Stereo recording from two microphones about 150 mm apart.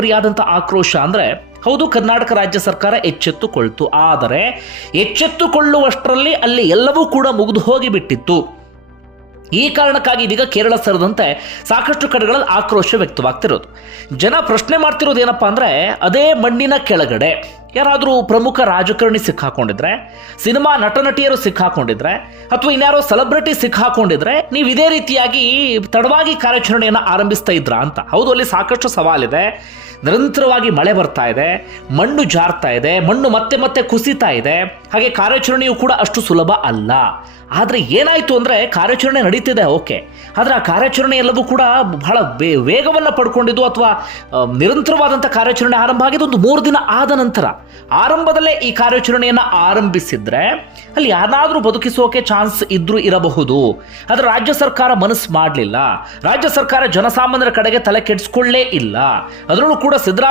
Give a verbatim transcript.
ಸರಿಯಾದಂಥ ಆಕ್ರೋಶ ಅಂದರೆ ಹೌದು, ಕರ್ನಾಟಕ ರಾಜ್ಯ ಸರ್ಕಾರ ಎಚ್ಚೆತ್ತುಕೊಳ್ತು. ಆದರೆ ಎಚ್ಚೆತ್ತುಕೊಳ್ಳುವಷ್ಟರಲ್ಲಿ ಅಲ್ಲಿ ಎಲ್ಲವೂ ಕೂಡ ಮುಗಿದು ಹೋಗಿಬಿಟ್ಟಿತ್ತು. ಈ ಕಾರಣಕ್ಕಾಗಿ ಇದೀಗ ಕೇರಳ ಸೇರಿದಂತೆ ಸಾಕಷ್ಟು ಕಡೆಗಳಲ್ಲಿ ಆಕ್ರೋಶ ವ್ಯಕ್ತವಾಗ್ತಿರೋದು. ಜನ ಪ್ರಶ್ನೆ ಮಾಡ್ತಿರೋದು ಏನಪ್ಪಾ ಅಂದರೆ, ಅದೇ ಮಣ್ಣಿನ ಕೆಳಗಡೆ ಯಾರಾದರೂ ಪ್ರಮುಖ ರಾಜಕಾರಣಿ ಸಿಕ್ಕಾಕೊಂಡಿದ್ರೆ, ಸಿನಿಮಾ ನಟ ನಟಿಯರು ಸಿಕ್ಕಾಕೊಂಡಿದ್ರೆ, ಅಥವಾ ಇನ್ಯಾರೋ ಸೆಲೆಬ್ರಿಟಿ ಸಿಕ್ಕಾಕೊಂಡಿದ್ರೆ ನೀವು ಇದೇ ರೀತಿಯಾಗಿ ತಡವಾಗಿ ಕಾರ್ಯಾಚರಣೆಯನ್ನು ಆರಂಭಿಸ್ತಾ ಇದ್ರಾ ಅಂತ. ಹೌದು, ಅಲ್ಲಿ ಸಾಕಷ್ಟು ಸವಾಲಿದೆ. ನಿರಂತರವಾಗಿ ಮಳೆ ಬರ್ತಾ ಇದೆ, ಮಣ್ಣು ಜಾರ್ತಾ ಇದೆ, ಮಣ್ಣು ಮತ್ತೆ ಮತ್ತೆ ಕುಸಿತಾ ಇದೆ. ಹಾಗೆ ಕಾರ್ಯಾಚರಣೆಯೂ ಕೂಡ ಅಷ್ಟು ಸುಲಭ ಅಲ್ಲ. ಆದರೆ ಏನಾಯಿತು ಅಂದರೆ, ಕಾರ್ಯಾಚರಣೆ ನಡೀತಿದೆ ಓಕೆ, ಆದರೆ ಆ ಕಾರ್ಯಾಚರಣೆ ಎಲ್ಲವೂ ಕೂಡ ಬಹಳ ವೇಗವನ್ನು ಪಡ್ಕೊಂಡಿದ್ದು ಅಥವಾ ನಿರಂತರವಾದಂಥ ಕಾರ್ಯಾಚರಣೆ ಆರಂಭ ಆಗಿದ್ದು ಒಂದು ಮೂರು ದಿನ ಆದ ನಂತರ. ಆರಂಭದಲ್ಲೇ ಈ ಕಾರ್ಯಾಚರಣೆಯನ್ನು ಆರಂಭಿಸಿದ್ರೆ ಅಲ್ಲಿ ಯಾರಾದರೂ ಬದುಕಿಸೋಕೆ ಚಾನ್ಸ್ ಇದ್ರೂ ಇರಬಹುದು. ಆದರೆ ರಾಜ್ಯ ಸರ್ಕಾರ ಮನಸ್ಸು ಮಾಡಲಿಲ್ಲ. ರಾಜ್ಯ ಸರ್ಕಾರ ಜನಸಾಮಾನ್ಯರ ಕಡೆಗೆ ತಲೆ ಕೆಡಿಸ್ಕೊಳ್ಳೇ ಇಲ್ಲ. ಅದರಲ್ಲೂ ಕೂಡ ಸಿದ್ದರಾಮಯ್ಯ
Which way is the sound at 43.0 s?
35° right (ahead or behind).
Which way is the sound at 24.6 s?
25° right (ahead or behind).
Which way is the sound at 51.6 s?
10° right (ahead or behind).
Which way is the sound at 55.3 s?
35° right (ahead or behind).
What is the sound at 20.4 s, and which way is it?
A man's voice, 25° right (ahead or behind).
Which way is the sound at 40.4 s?
30° right (ahead or behind).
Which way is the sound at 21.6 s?
35° right (ahead or behind).